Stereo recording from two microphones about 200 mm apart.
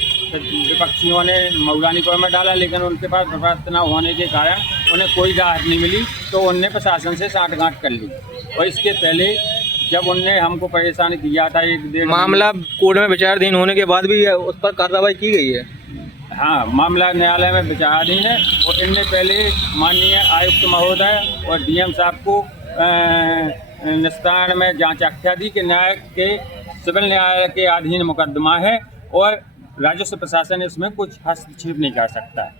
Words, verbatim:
विपक्षियों ने मऊरानीपुर में डाला, लेकिन उनके पास पर्याप्त न होने के कारण उन्हें कोई राहत नहीं मिली, तो उनने प्रशासन से साठगांठ कर ली। और इसके पहले जब उनने हमको परेशान किया था एक डेढ़ मामला कोर्ट में विचाराधीन होने के बाद भी उस पर कार्रवाई की गई है। हाँ, मामला न्यायालय में विचाराधीन है और इनने पहले माननीय आयुक्त महोदय और डीएम साहब को निस्तारण में जांच आख्या दी कि न्याय के सिविल न्यायालय के अधीन मुकदमा है और राजस्व प्रशासन इसमें कुछ हस्तक्षेप नहीं कर सकता है।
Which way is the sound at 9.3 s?
55° left (ahead or behind).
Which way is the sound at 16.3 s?
30° left (ahead or behind).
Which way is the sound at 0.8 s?
30° left (ahead or behind).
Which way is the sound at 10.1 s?
30° left (ahead or behind).